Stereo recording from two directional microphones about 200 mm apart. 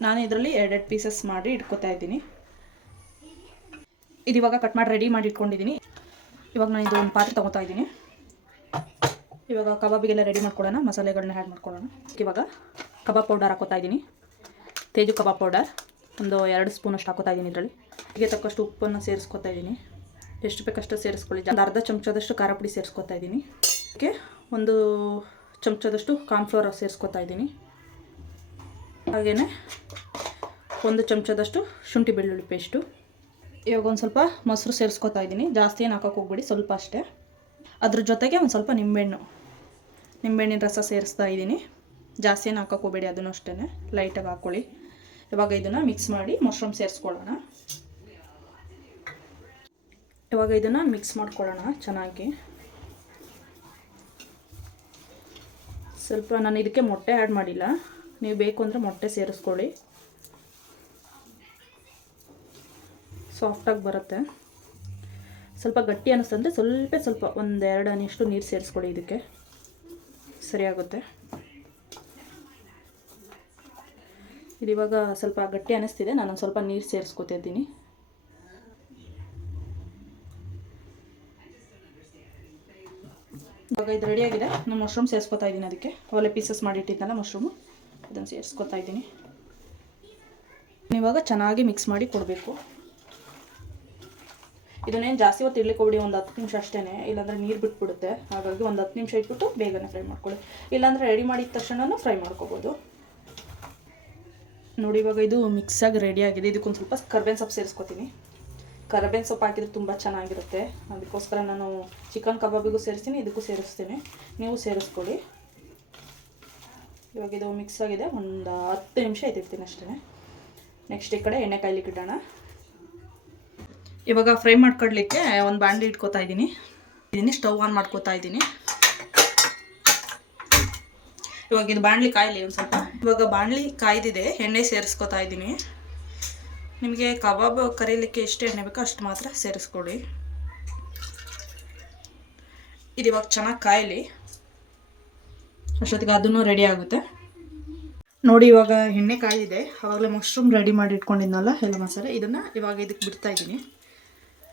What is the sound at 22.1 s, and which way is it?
Speech, 65° left (ahead or behind).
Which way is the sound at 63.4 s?
60° left (ahead or behind).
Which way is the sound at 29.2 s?
60° left (ahead or behind).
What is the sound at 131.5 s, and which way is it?
Speech, 40° left (ahead or behind).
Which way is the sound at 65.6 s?
60° left (ahead or behind).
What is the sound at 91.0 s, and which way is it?
Speech, 45° right (ahead or behind).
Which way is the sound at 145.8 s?
25° left (ahead or behind).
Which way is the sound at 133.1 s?
55° left (ahead or behind).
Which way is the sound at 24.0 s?
60° left (ahead or behind).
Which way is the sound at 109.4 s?
40° right (ahead or behind).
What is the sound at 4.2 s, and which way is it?
Speech, 50° right (ahead or behind).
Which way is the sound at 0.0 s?
55° right (ahead or behind).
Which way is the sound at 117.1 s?
40° right (ahead or behind).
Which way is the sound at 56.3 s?
55° left (ahead or behind).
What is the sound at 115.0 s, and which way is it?
Speech, 35° right (ahead or behind).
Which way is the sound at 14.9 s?
60° left (ahead or behind).